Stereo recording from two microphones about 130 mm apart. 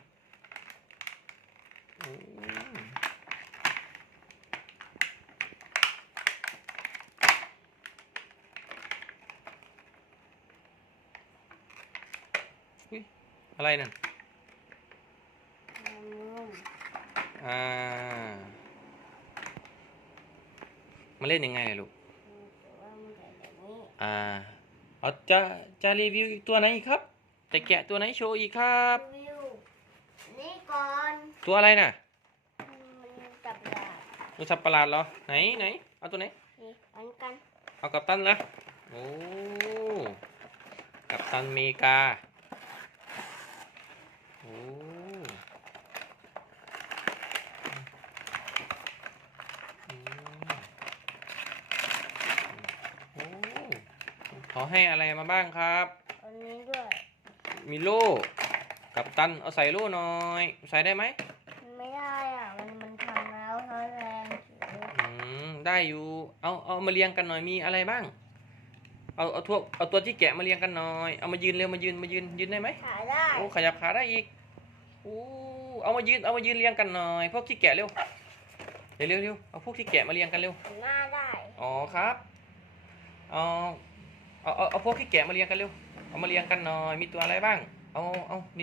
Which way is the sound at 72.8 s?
45° left (ahead or behind).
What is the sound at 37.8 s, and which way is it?
Speech, 35° left (ahead or behind).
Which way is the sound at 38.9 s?
35° left (ahead or behind).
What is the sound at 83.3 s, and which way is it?
Speech, 25° left (ahead or behind).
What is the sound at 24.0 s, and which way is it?
Speech, 50° left (ahead or behind).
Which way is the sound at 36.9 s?
40° left (ahead or behind).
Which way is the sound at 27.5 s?
40° left (ahead or behind).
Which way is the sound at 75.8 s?
30° left (ahead or behind).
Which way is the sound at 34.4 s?
40° left (ahead or behind).